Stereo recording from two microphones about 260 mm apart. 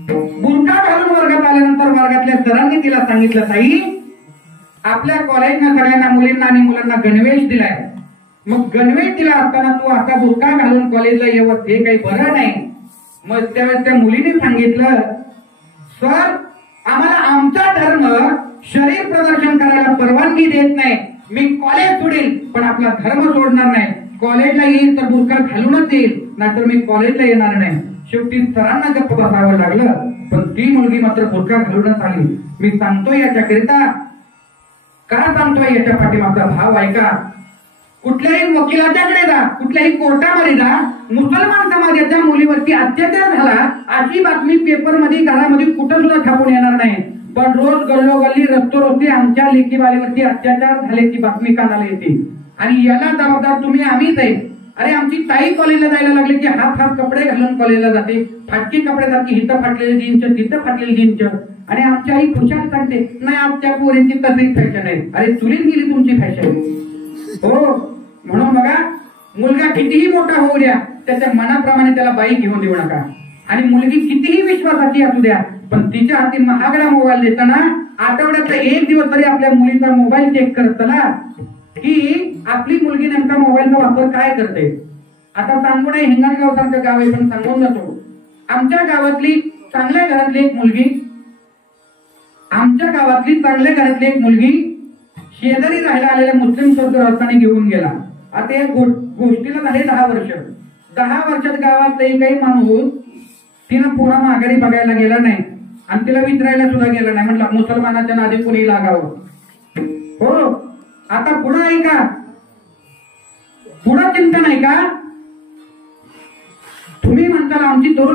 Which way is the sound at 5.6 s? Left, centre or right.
Left.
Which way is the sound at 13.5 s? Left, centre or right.
Left.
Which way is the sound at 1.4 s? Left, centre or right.
Left.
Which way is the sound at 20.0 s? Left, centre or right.
Left.